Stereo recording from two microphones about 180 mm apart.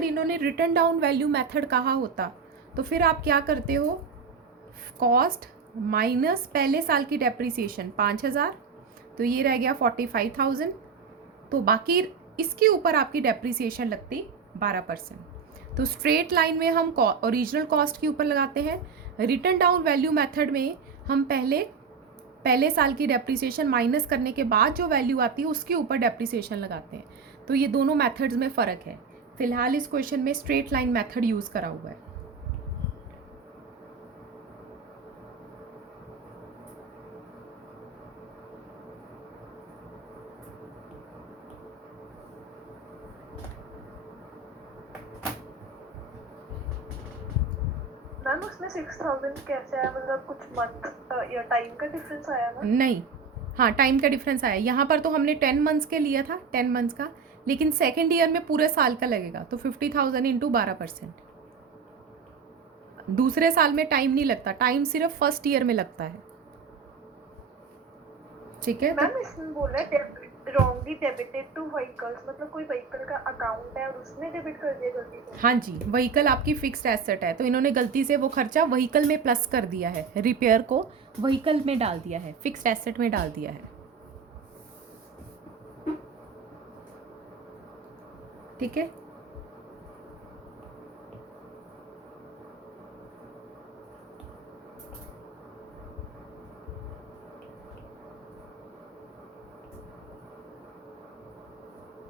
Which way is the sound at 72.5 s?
5° right (ahead or behind).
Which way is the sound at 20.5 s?
60° right (ahead or behind).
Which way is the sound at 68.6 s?
50° right (ahead or behind).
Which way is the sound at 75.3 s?
50° right (ahead or behind).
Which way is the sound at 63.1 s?
50° right (ahead or behind).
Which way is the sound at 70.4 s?
5° right (ahead or behind).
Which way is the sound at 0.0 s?
55° right (ahead or behind).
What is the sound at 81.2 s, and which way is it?
Speech, 30° right (ahead or behind).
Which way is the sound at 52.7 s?
50° right (ahead or behind).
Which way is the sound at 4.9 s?
55° right (ahead or behind).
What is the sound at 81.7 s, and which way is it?
A woman's voice, 35° right (ahead or behind).